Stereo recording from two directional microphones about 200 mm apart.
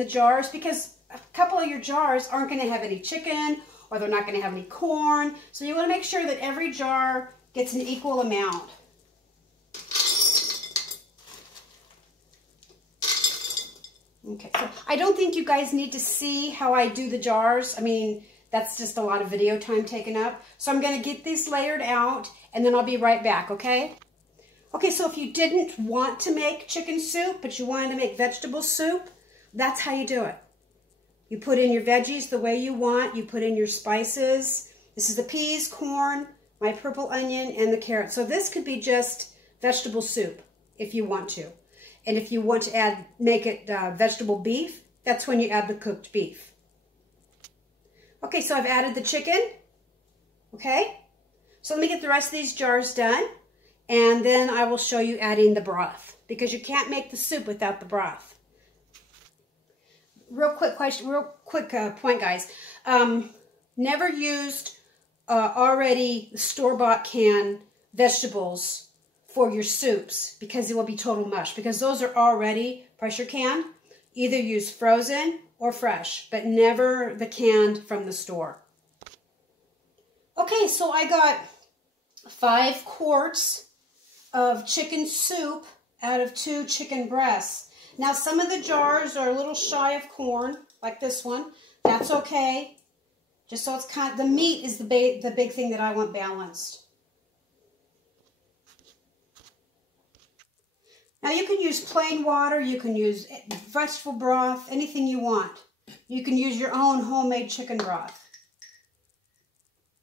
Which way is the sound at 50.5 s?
15° right (ahead or behind).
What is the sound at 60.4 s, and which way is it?
A woman's voice, 15° left (ahead or behind).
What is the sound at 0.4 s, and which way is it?
Speech, 10° right (ahead or behind).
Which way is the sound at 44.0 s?
10° right (ahead or behind).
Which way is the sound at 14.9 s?
Centre (ahead or behind).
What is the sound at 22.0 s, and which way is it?
Speech, 10° right (ahead or behind).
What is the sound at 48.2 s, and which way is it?
A woman's voice, 10° right (ahead or behind).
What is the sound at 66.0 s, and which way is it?
A woman's voice, 5° right (ahead or behind).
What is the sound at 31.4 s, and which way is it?
Speech, 10° right (ahead or behind).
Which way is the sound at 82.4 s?
20° right (ahead or behind).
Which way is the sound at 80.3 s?
25° right (ahead or behind).